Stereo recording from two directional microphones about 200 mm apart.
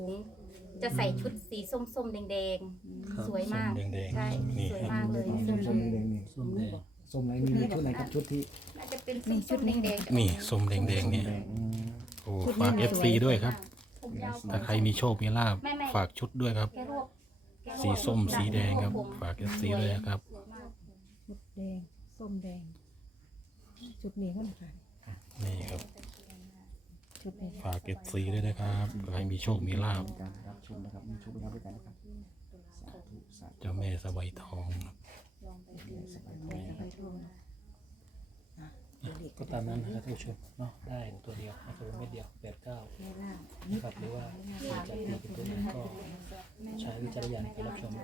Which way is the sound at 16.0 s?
5° left (ahead or behind).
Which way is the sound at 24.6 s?
45° left (ahead or behind).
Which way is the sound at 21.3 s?
35° left (ahead or behind).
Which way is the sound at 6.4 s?
10° right (ahead or behind).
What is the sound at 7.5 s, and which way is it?
Speech, 50° left (ahead or behind).